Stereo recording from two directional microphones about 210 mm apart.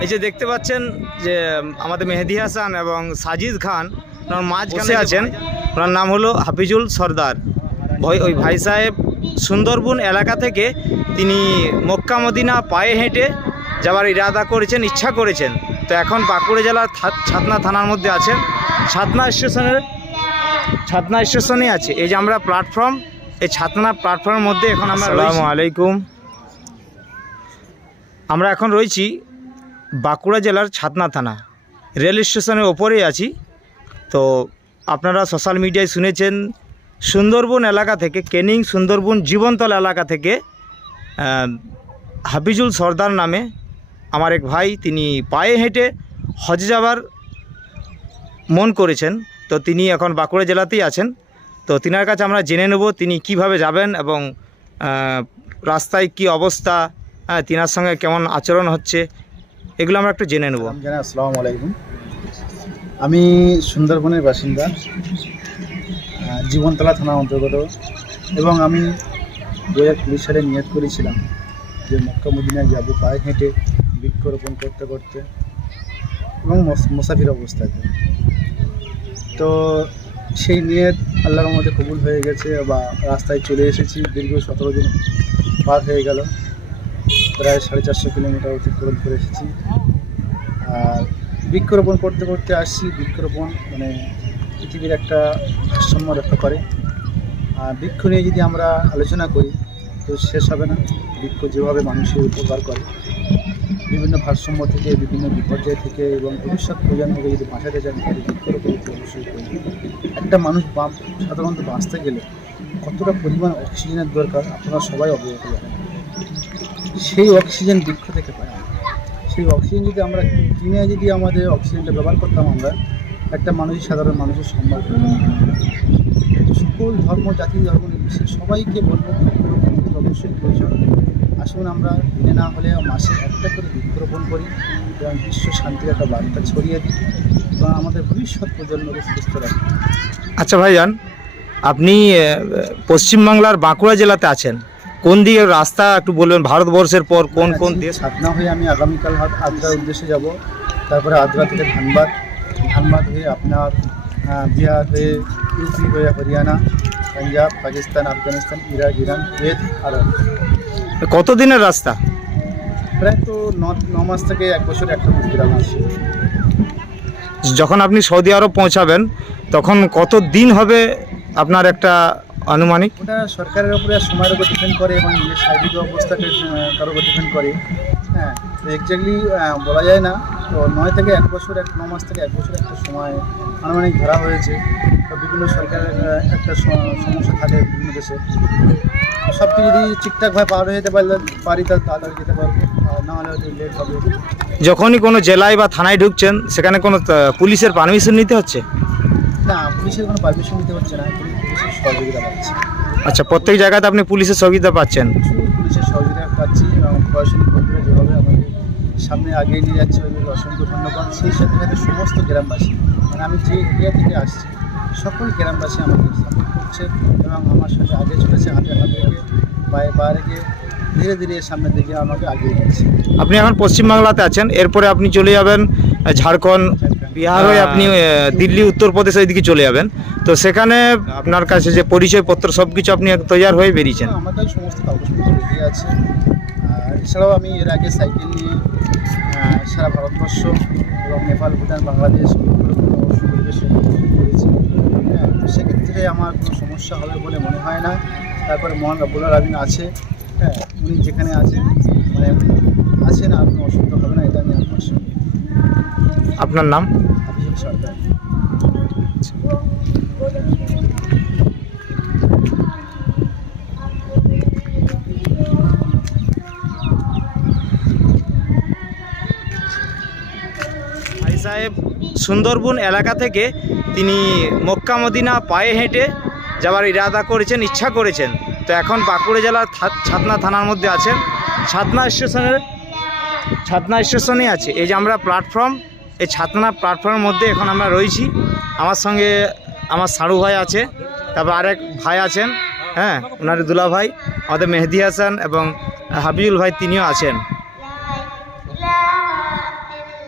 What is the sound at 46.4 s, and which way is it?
Speech, centre (ahead or behind).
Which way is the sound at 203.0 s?
Centre (ahead or behind).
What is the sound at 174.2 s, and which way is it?
Speech, 55° left (ahead or behind).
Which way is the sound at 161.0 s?
Centre (ahead or behind).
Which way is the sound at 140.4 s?
Centre (ahead or behind).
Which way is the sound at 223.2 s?
Centre (ahead or behind).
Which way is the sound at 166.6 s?
40° left (ahead or behind).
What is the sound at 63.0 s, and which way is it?
Speech, 5° left (ahead or behind).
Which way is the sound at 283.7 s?
5° right (ahead or behind).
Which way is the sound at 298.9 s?
5° left (ahead or behind).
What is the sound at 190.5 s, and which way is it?
A man's voice, centre (ahead or behind).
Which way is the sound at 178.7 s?
Centre (ahead or behind).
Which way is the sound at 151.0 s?
Centre (ahead or behind).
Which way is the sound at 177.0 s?
60° left (ahead or behind).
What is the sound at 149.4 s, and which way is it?
Speech, 55° left (ahead or behind).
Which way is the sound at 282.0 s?
20° left (ahead or behind).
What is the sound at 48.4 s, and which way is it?
Speech, centre (ahead or behind).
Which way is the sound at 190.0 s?
20° left (ahead or behind).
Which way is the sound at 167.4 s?
Centre (ahead or behind).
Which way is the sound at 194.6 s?
Centre (ahead or behind).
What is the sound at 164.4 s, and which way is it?
A man's voice, centre (ahead or behind).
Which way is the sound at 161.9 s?
Centre (ahead or behind).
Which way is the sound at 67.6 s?
60° left (ahead or behind).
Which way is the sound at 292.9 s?
5° left (ahead or behind).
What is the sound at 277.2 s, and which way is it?
Speech, 5° left (ahead or behind).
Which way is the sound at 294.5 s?
5° left (ahead or behind).